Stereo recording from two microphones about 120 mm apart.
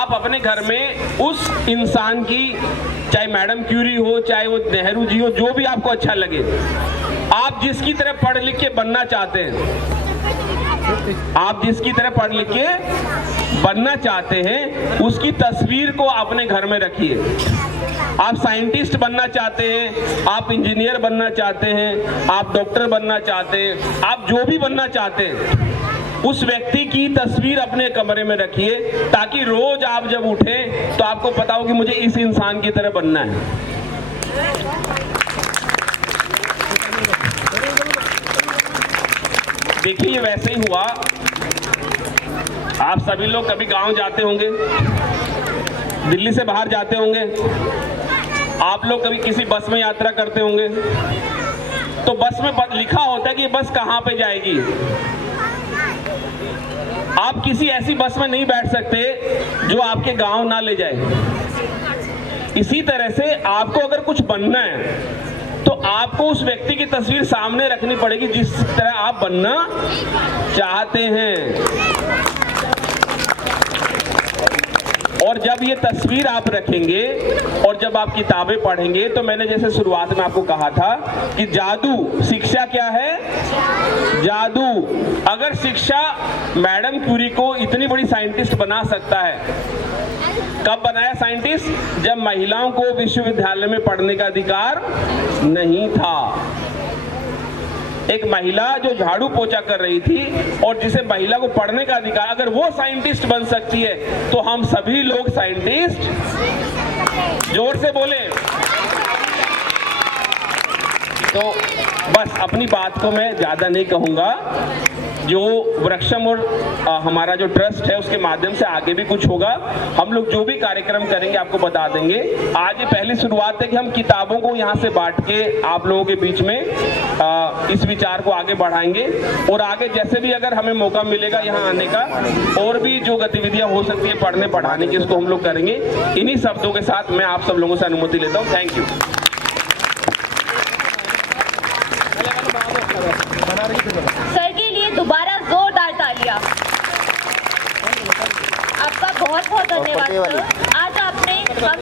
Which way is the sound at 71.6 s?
20° right (ahead or behind).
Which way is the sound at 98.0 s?
20° left (ahead or behind).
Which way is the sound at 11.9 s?
25° left (ahead or behind).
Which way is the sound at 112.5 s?
15° left (ahead or behind).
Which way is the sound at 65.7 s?
20° left (ahead or behind).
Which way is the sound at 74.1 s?
40° left (ahead or behind).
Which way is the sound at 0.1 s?
20° left (ahead or behind).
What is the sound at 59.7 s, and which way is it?
A man's voice, 20° left (ahead or behind).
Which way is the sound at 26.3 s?
65° left (ahead or behind).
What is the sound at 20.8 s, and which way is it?
A man's voice, 20° left (ahead or behind).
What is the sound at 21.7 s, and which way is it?
A man's voice, 20° left (ahead or behind).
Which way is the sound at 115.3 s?
20° left (ahead or behind).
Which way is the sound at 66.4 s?
20° left (ahead or behind).